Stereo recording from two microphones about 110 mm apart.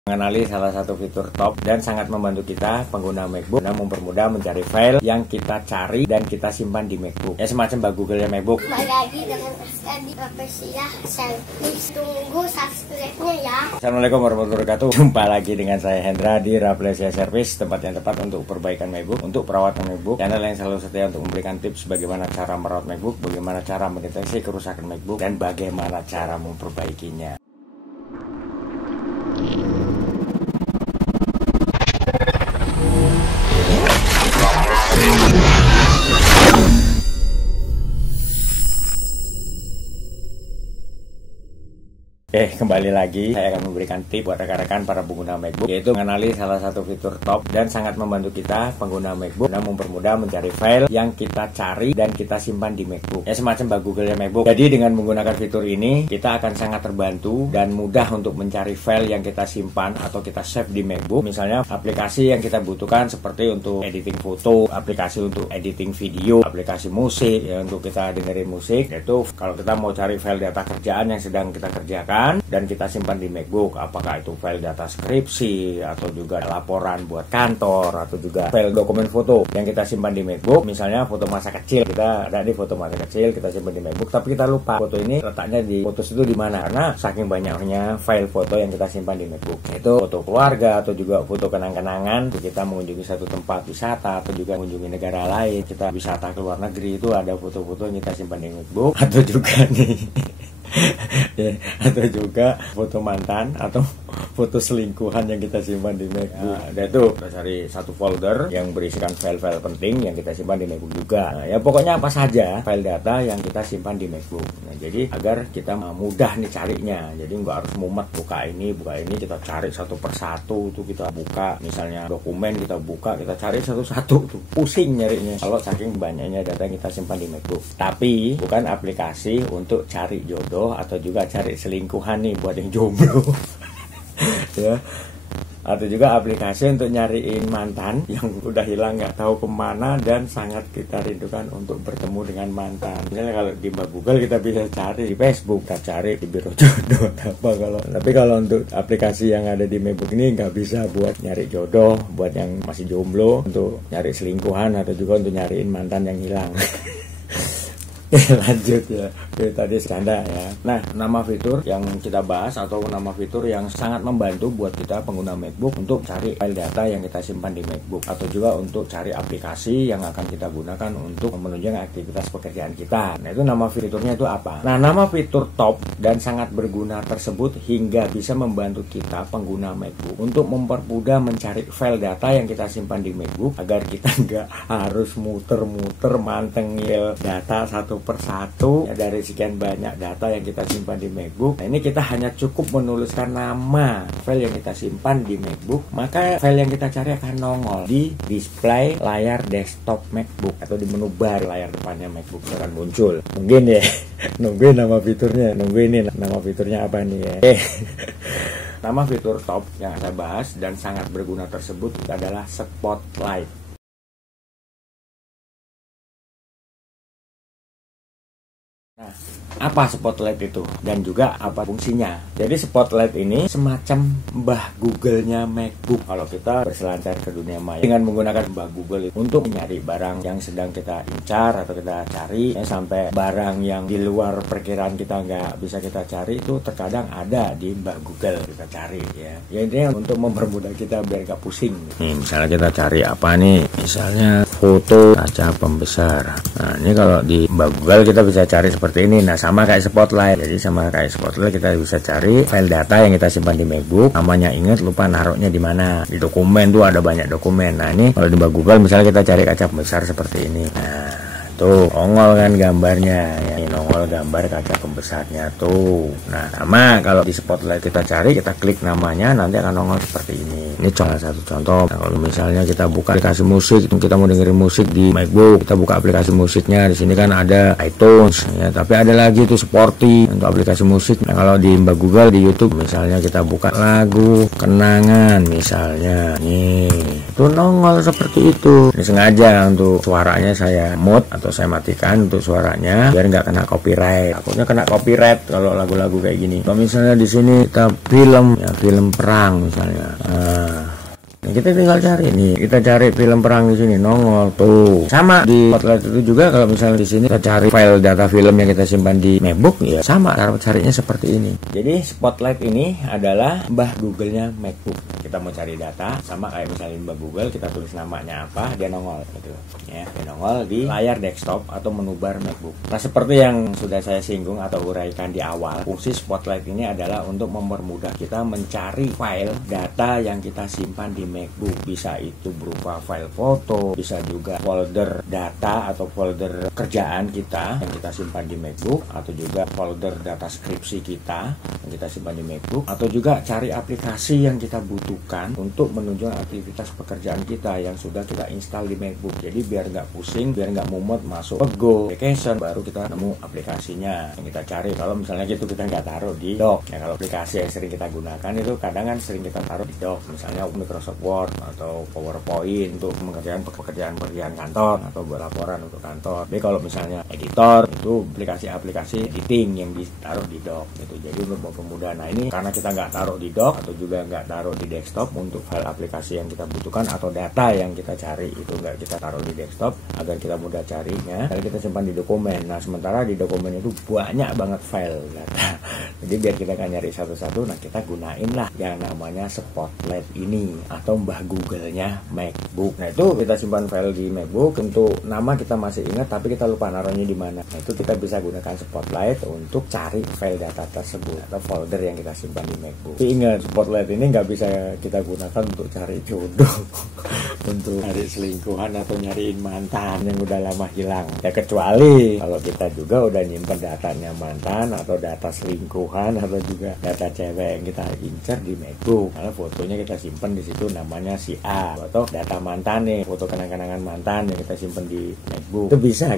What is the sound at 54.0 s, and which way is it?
Speech, 5° left (ahead or behind).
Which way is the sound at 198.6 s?
15° left (ahead or behind).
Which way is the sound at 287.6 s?
20° left (ahead or behind).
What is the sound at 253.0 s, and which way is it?
Speech, 40° left (ahead or behind).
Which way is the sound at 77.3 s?
15° left (ahead or behind).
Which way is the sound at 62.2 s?
5° left (ahead or behind).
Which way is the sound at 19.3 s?
10° left (ahead or behind).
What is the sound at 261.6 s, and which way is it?
Speech, 30° left (ahead or behind).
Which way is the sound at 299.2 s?
30° left (ahead or behind).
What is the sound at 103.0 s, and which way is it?
Speech, 10° left (ahead or behind).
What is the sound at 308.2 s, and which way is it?
Speech, 40° left (ahead or behind).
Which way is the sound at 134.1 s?
20° left (ahead or behind).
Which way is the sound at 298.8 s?
45° left (ahead or behind).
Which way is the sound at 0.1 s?
5° left (ahead or behind).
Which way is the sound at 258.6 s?
25° left (ahead or behind).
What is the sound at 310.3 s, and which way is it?
Speech, 40° left (ahead or behind).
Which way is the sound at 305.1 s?
20° left (ahead or behind).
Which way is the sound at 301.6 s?
30° left (ahead or behind).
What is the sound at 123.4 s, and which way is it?
Speech, 15° left (ahead or behind).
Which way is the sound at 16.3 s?
20° left (ahead or behind).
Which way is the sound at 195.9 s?
10° left (ahead or behind).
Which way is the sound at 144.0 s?
10° left (ahead or behind).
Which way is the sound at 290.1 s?
10° left (ahead or behind).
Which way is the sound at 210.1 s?
10° left (ahead or behind).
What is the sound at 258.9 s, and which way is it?
Speech, 40° left (ahead or behind).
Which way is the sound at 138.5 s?
15° left (ahead or behind).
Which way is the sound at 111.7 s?
10° left (ahead or behind).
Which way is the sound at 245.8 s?
45° left (ahead or behind).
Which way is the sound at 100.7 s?
10° left (ahead or behind).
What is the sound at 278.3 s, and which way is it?
Speech, 40° left (ahead or behind).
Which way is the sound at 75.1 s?
10° left (ahead or behind).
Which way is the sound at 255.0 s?
25° left (ahead or behind).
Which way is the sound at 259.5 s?
15° left (ahead or behind).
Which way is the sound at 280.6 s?
40° left (ahead or behind).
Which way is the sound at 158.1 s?
20° left (ahead or behind).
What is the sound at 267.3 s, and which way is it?
Speech, 30° left (ahead or behind).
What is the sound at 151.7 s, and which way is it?
Speech, 15° left (ahead or behind).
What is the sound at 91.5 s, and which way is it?
Speech, 20° left (ahead or behind).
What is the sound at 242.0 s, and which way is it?
Speech, 50° left (ahead or behind).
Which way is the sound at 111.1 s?
20° left (ahead or behind).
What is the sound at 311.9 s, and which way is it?
Speech, 15° left (ahead or behind).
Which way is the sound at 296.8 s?
25° left (ahead or behind).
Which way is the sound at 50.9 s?
20° left (ahead or behind).